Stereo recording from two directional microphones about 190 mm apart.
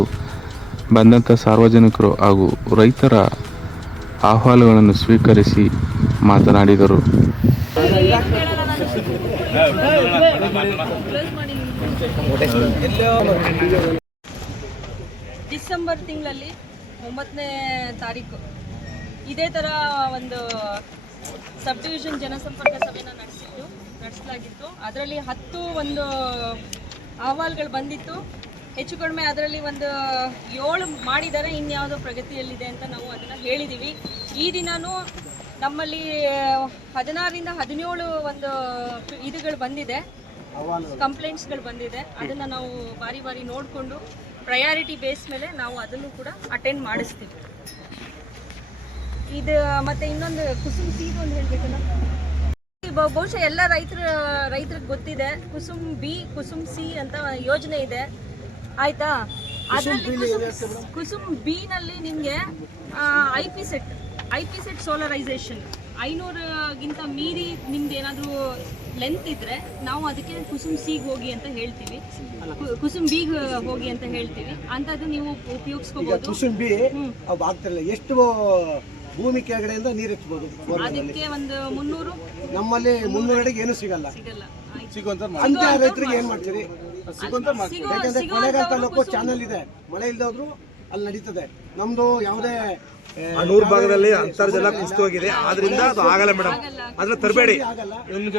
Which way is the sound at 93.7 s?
20° left (ahead or behind).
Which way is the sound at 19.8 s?
Centre (ahead or behind).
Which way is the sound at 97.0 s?
20° left (ahead or behind).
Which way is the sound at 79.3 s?
45° left (ahead or behind).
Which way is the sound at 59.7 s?
10° left (ahead or behind).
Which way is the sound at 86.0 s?
45° left (ahead or behind).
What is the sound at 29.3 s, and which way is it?
Speech, 25° right (ahead or behind).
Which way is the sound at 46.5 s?
10° left (ahead or behind).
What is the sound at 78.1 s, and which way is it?
Speech, 45° left (ahead or behind).